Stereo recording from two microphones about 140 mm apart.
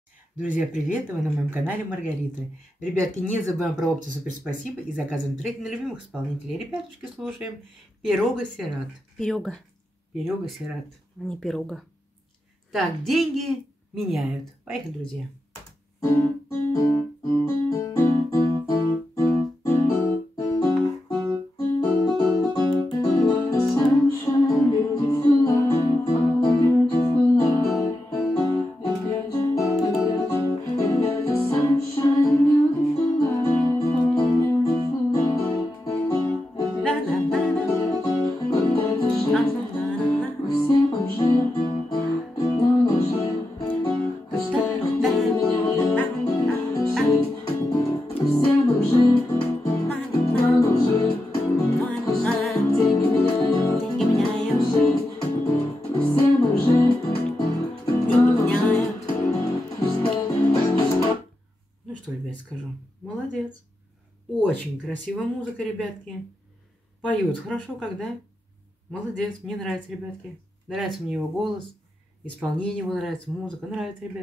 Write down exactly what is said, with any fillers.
Друзья, привет! Вы на моем канале Маргарита. Ребятки, не забываем про опцию «Супер спасибо» и заказываем треки на любимых исполнителей. Ребятушки, слушаем «Пирога Сират». Пирога. Пирога Сират. А не пирога. Так, деньги меняют. Поехали, друзья. Ну что, ребят, скажу, молодец. Очень красивая музыка, ребятки. Поют хорошо, когда? Молодец, мне нравится, ребятки. Нравится мне его голос, исполнение его нравится, музыка нравится, ребят.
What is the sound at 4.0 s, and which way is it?
Speech, 65° right (ahead or behind).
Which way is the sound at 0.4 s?
10° right (ahead or behind).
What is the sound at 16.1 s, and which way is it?
Music, 15° left (ahead or behind).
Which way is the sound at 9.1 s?
Centre (ahead or behind).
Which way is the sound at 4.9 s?
Centre (ahead or behind).